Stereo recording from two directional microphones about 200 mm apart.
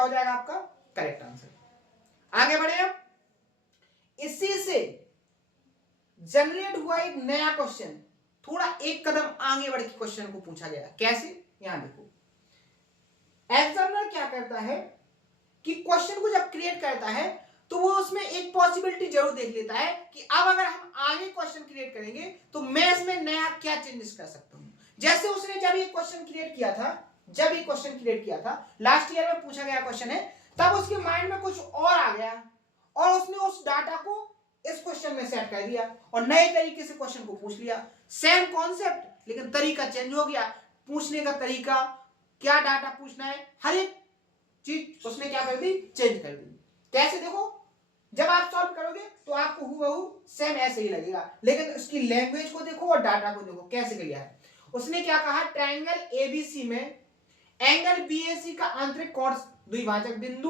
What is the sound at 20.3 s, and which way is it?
A woman's voice, 5° left (ahead or behind).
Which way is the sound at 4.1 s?
10° left (ahead or behind).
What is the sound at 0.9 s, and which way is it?
A woman's voice, 10° left (ahead or behind).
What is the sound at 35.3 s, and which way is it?
A woman's voice, 10° left (ahead or behind).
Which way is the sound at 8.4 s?
10° left (ahead or behind).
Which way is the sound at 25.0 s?
5° left (ahead or behind).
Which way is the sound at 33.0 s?
15° left (ahead or behind).